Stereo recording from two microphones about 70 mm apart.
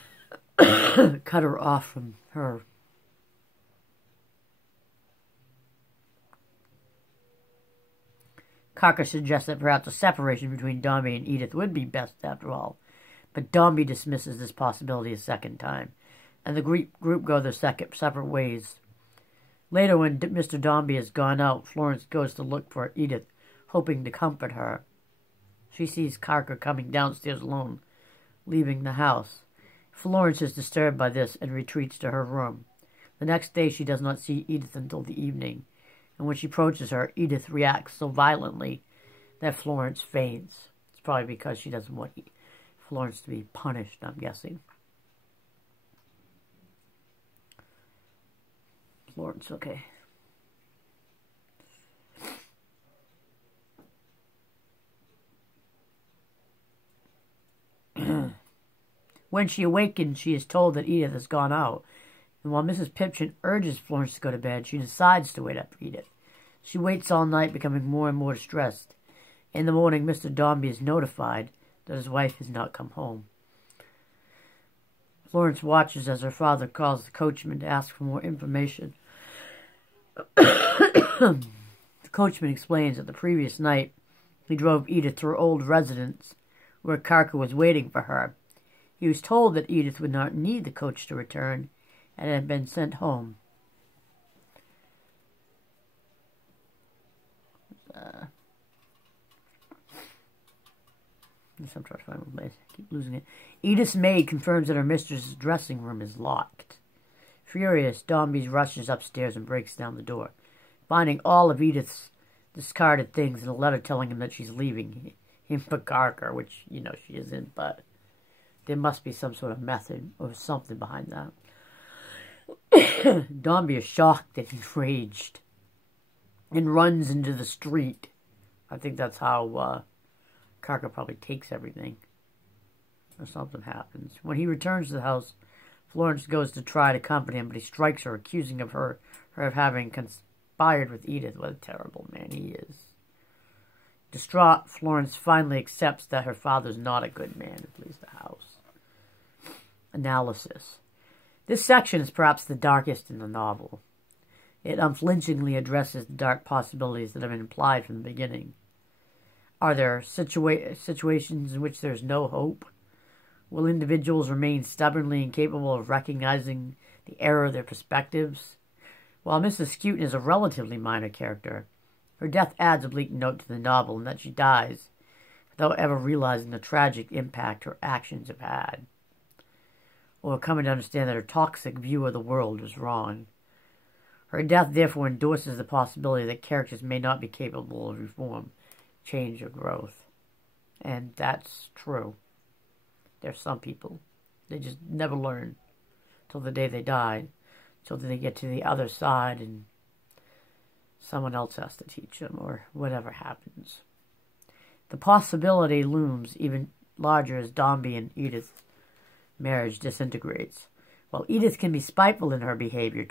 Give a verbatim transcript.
cut her off from her. Cocker suggests that perhaps a separation between Dombey and Edith would be best after all, but Dombey dismisses this possibility a second time, and the group go their second separate ways. Later, when Mister Dombey has gone out, Florence goes to look for Edith, hoping to comfort her. She sees Cocker coming downstairs alone, leaving the house. Florence is disturbed by this and retreats to her room. The next day, she does not see Edith until the evening, and when she approaches her, Edith reacts so violently that Florence faints. It's probably because she doesn't want Florence to be punished, I'm guessing. Florence, okay. When she awakens, she is told that Edith has gone out. And while Missus Pipchin urges Florence to go to bed, she decides to wait up for Edith. She waits all night, becoming more and more distressed. In the morning, Mister Dombey is notified that his wife has not come home. Florence watches as her father calls the coachman to ask for more information. The coachman explains that the previous night he drove Edith to her old residence, where Cocker was waiting for her. He was told that Edith would not need the coach to return, and had been sent home. Uh, I'm trying to find my place. I keep losing it. Edith's maid confirms that her mistress's dressing room is locked. Furious, Dombey rushes upstairs and breaks down the door. Finding all of Edith's discarded things in a letter telling him that she's leaving him for Cocker, which, you know, she isn't, but there must be some sort of method or something behind that. Dombey is shocked and enraged and runs into the street. I think that's how uh, Cocker probably takes everything. Or something happens. When he returns to the house, Florence goes to try to comfort him, but he strikes her, accusing of her, her of having conspired with Edith. What a terrible man he is. Distraught, Florence finally accepts that her father's not a good man, at least the house. Analysis. This section is perhaps the darkest in the novel. It unflinchingly addresses the dark possibilities that have been implied from the beginning. Are there situa situations in which there is no hope? Will individuals remain stubbornly incapable of recognizing the error of their perspectives? While Missus Skewton is a relatively minor character, her death adds a bleak note to the novel in that she dies without ever realizing the tragic impact her actions have had, or coming to understand that her toxic view of the world was wrong. Her death therefore endorses the possibility that characters may not be capable of reform, change, or growth. And that's true. There's some people, they just never learn till the day they die, till they get to the other side and someone else has to teach them, or whatever happens. The possibility looms even larger as Dombey and Edith's marriage disintegrates. While Edith can be spiteful in her behavior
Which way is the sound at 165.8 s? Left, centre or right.
Left.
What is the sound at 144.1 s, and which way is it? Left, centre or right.
Speech, left.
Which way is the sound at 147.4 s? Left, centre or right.
Left.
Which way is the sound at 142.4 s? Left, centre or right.
Left.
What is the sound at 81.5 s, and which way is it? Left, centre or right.
Speech, left.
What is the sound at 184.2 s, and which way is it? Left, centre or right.
Speech, left.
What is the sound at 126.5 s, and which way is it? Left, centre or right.
Speech, left.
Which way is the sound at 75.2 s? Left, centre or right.
Left.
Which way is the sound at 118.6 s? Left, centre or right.
Left.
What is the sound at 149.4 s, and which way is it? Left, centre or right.
Speech, left.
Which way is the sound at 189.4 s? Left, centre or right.
Left.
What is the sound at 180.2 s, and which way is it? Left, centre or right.
Speech, left.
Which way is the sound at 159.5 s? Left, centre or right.
Left.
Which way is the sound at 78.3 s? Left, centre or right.
Centre.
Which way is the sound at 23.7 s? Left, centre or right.
Left.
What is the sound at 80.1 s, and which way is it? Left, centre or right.
Cough, left.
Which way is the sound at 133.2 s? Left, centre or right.
Left.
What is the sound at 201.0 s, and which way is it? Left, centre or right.
Speech, left.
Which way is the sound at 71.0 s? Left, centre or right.
Left.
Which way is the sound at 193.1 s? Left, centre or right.
Left.